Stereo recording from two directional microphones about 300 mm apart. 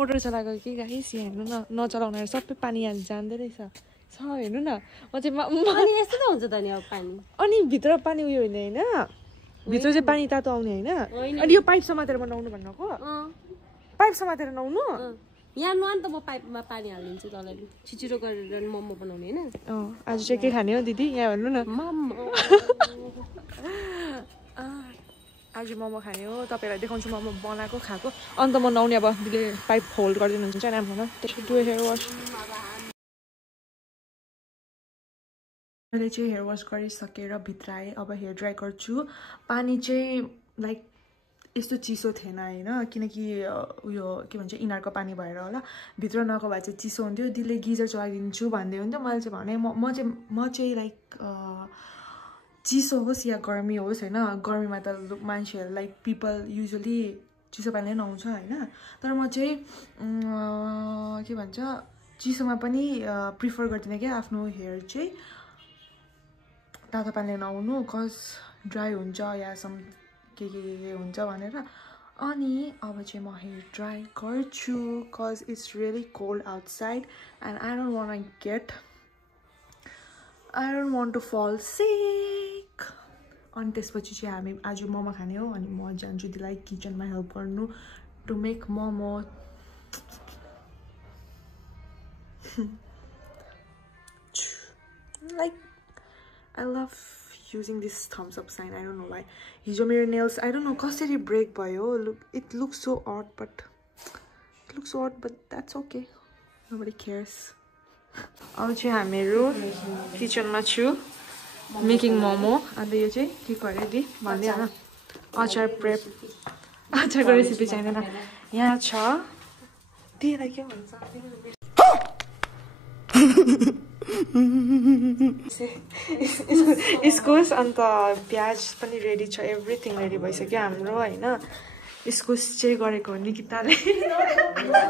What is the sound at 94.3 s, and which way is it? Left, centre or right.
Music, centre.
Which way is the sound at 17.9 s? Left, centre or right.
Left.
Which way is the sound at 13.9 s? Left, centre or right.
Centre.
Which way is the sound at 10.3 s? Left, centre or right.
Centre.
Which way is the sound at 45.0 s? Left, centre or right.
Centre.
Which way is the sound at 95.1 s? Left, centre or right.
Centre.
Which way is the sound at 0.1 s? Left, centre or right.
Centre.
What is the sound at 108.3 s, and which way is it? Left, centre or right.
Speech, centre.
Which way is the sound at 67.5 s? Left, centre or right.
Centre.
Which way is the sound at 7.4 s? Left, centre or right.
Centre.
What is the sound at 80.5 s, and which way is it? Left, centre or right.
A woman's voice, centre.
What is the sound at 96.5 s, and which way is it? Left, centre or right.
Speech, centre.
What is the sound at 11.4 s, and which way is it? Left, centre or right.
A woman's voice, centre.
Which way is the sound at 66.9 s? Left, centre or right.
Centre.